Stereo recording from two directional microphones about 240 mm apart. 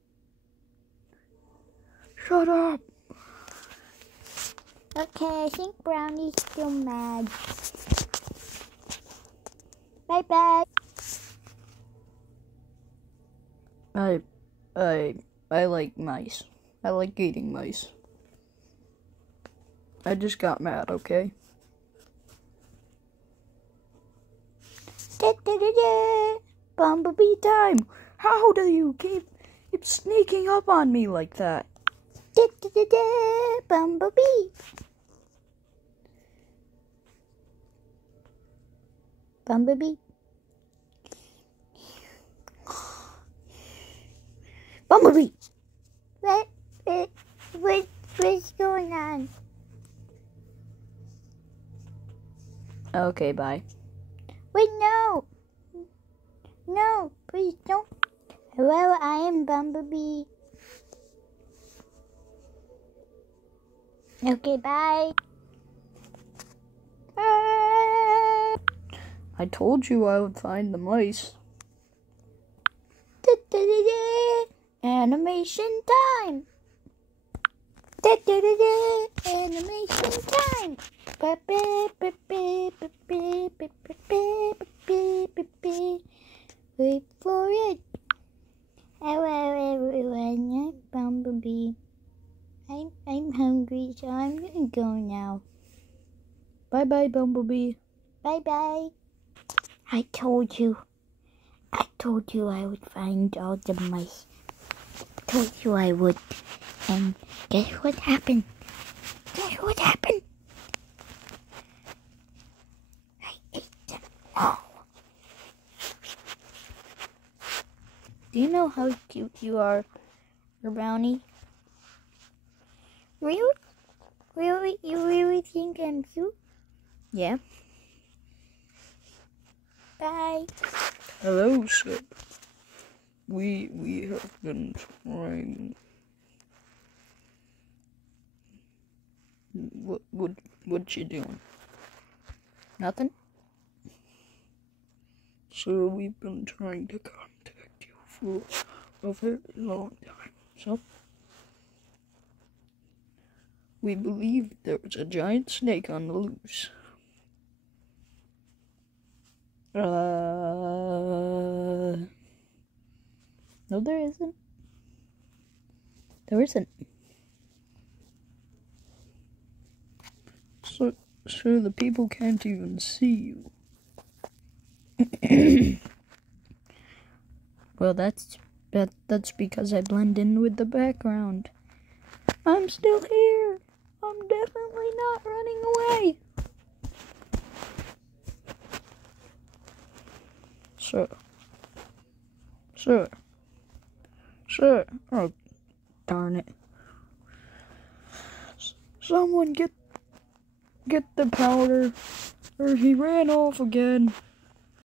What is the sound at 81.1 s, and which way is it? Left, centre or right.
Speech, centre.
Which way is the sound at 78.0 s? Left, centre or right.
Centre.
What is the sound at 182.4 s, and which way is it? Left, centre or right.
Speech, centre.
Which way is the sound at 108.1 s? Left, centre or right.
Centre.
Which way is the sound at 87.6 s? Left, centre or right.
Right.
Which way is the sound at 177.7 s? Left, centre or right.
Centre.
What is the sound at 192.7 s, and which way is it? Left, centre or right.
Speech, centre.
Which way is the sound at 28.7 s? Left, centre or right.
Centre.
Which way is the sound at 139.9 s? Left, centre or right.
Centre.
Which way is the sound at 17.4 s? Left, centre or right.
Centre.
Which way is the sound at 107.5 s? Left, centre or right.
Centre.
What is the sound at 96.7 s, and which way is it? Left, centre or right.
A child's voice, centre.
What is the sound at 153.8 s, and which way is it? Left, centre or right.
Speech, centre.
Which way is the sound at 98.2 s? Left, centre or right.
Centre.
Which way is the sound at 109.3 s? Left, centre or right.
Centre.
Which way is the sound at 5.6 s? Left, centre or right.
Centre.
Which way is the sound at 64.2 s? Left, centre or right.
Centre.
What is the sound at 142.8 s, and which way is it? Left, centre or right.
Speech, centre.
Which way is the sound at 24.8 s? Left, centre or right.
Centre.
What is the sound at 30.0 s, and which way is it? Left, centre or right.
Speech, centre.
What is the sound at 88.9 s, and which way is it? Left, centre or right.
Speech, centre.